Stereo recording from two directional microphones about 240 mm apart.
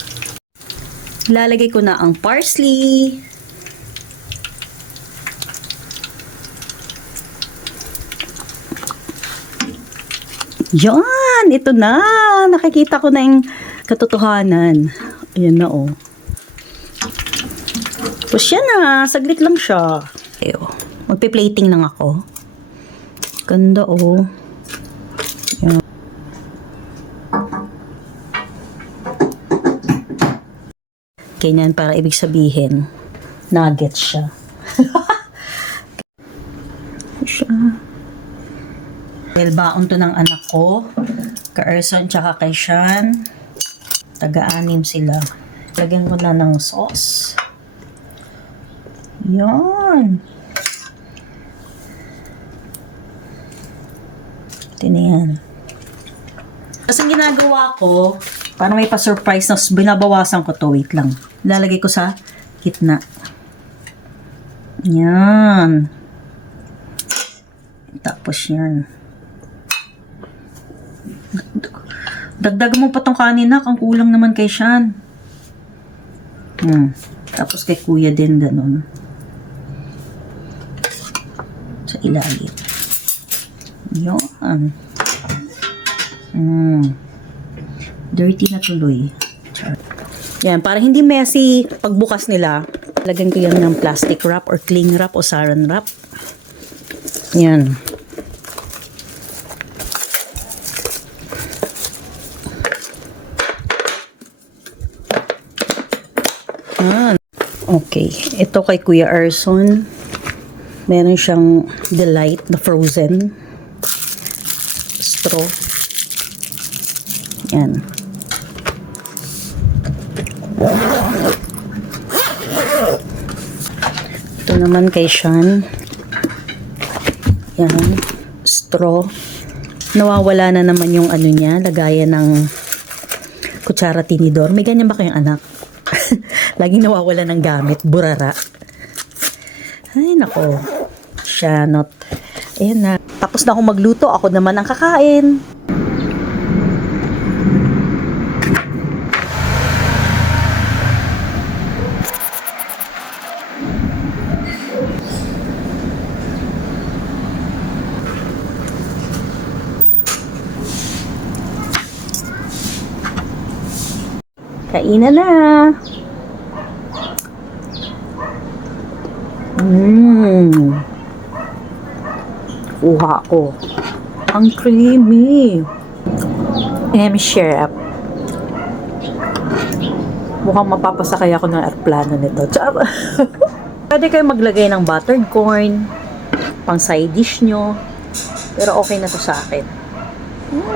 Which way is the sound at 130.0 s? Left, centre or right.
Centre.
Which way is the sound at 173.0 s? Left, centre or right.
Centre.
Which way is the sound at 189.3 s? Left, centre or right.
Centre.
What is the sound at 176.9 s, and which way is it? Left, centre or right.
Speech, centre.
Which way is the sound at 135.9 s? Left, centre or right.
Centre.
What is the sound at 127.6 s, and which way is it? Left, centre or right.
Speech, centre.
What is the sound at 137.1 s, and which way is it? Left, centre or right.
Speech, centre.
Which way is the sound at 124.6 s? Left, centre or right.
Centre.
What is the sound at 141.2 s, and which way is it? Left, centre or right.
Speech, centre.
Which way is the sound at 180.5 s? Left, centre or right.
Centre.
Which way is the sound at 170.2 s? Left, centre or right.
Centre.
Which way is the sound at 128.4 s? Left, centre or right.
Centre.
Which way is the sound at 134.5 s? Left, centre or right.
Centre.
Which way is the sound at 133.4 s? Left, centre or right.
Centre.